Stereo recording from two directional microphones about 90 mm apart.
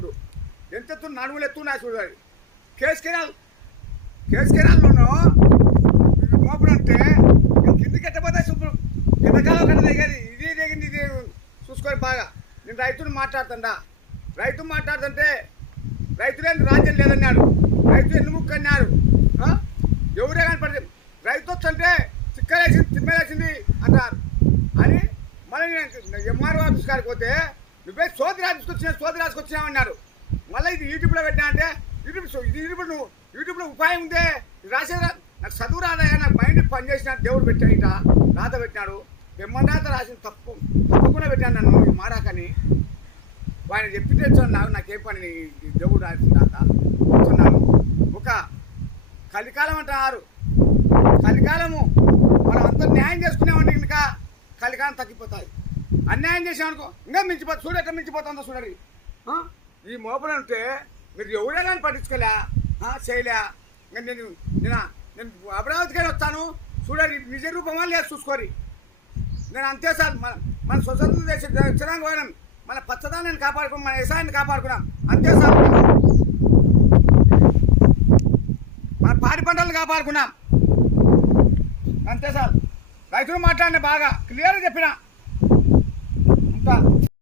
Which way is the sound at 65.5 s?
15° left (ahead or behind).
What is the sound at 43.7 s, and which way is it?
A man's voice, 5° left (ahead or behind).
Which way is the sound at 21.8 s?
Centre (ahead or behind).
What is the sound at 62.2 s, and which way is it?
Speech, 40° left (ahead or behind).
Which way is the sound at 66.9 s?
15° left (ahead or behind).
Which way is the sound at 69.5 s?
25° left (ahead or behind).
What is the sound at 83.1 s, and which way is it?
A man's voice, 20° left (ahead or behind).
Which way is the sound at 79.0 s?
5° left (ahead or behind).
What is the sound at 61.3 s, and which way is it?
A man's voice, 10° left (ahead or behind).